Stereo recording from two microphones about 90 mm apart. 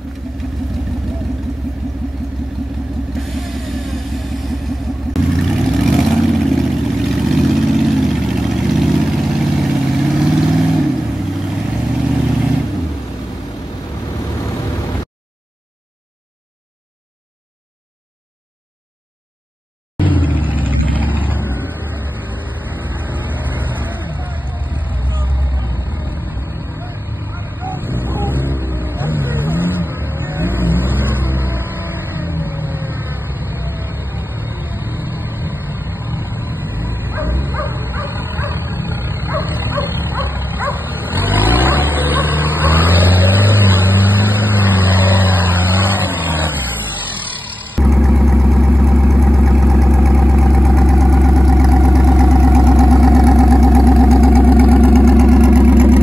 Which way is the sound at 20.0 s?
20° right (ahead or behind).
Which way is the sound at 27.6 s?
20° right (ahead or behind).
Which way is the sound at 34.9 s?
20° right (ahead or behind).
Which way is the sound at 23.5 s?
20° right (ahead or behind).